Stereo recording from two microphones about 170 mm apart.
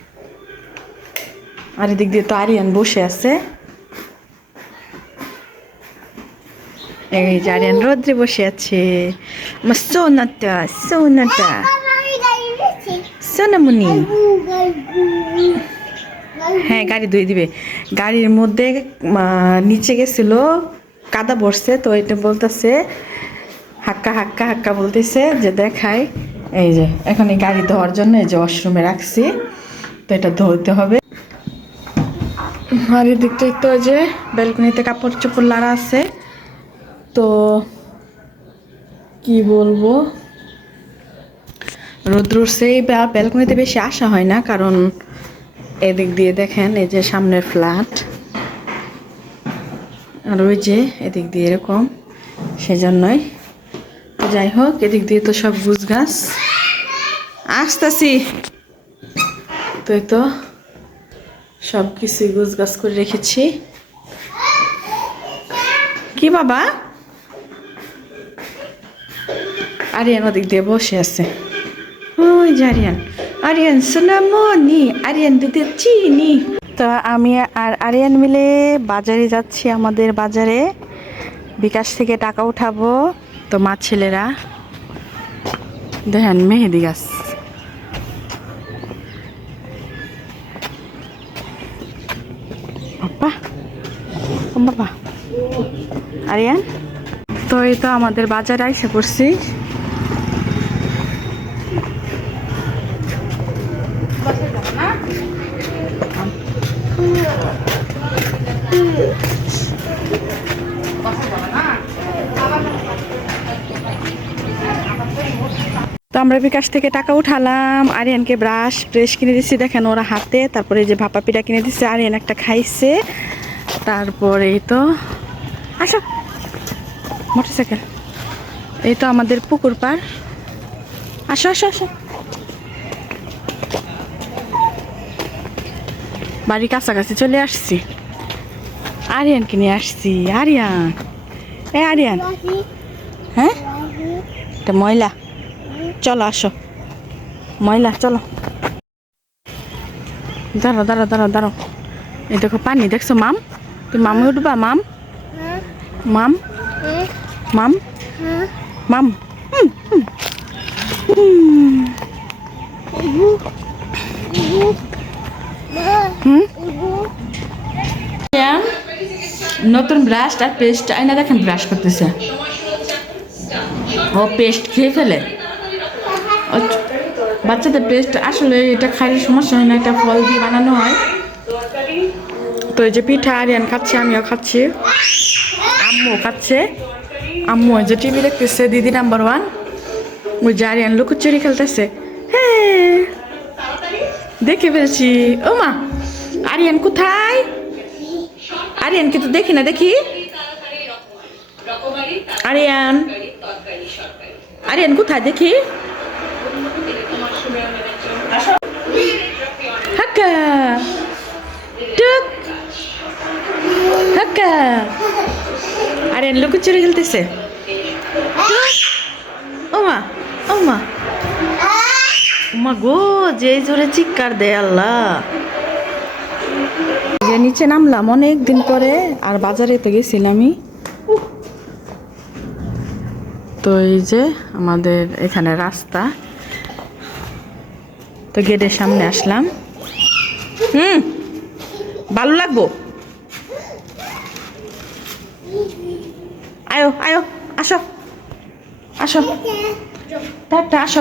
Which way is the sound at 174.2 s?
5° right (ahead or behind).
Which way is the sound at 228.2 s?
25° left (ahead or behind).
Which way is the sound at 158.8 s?
10° left (ahead or behind).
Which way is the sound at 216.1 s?
Centre (ahead or behind).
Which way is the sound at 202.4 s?
5° right (ahead or behind).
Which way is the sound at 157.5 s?
15° left (ahead or behind).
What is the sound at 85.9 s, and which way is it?
Speech, 20° left (ahead or behind).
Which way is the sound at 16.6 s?
Centre (ahead or behind).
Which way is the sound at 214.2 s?
Centre (ahead or behind).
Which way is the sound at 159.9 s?
20° left (ahead or behind).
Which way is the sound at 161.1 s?
5° left (ahead or behind).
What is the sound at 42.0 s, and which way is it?
A woman's voice, centre (ahead or behind).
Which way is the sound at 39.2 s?
25° right (ahead or behind).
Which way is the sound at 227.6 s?
10° left (ahead or behind).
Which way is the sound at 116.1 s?
10° left (ahead or behind).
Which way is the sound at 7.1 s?
Centre (ahead or behind).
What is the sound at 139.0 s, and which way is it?
Speech, centre (ahead or behind).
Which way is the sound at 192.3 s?
10° left (ahead or behind).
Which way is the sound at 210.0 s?
Centre (ahead or behind).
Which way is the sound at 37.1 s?
20° right (ahead or behind).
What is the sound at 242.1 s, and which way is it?
A woman's voice, 10° left (ahead or behind).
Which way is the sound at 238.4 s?
10° left (ahead or behind).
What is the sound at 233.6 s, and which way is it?
Speech, 25° left (ahead or behind).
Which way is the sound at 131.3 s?
5° left (ahead or behind).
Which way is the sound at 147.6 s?
10° left (ahead or behind).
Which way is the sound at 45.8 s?
Centre (ahead or behind).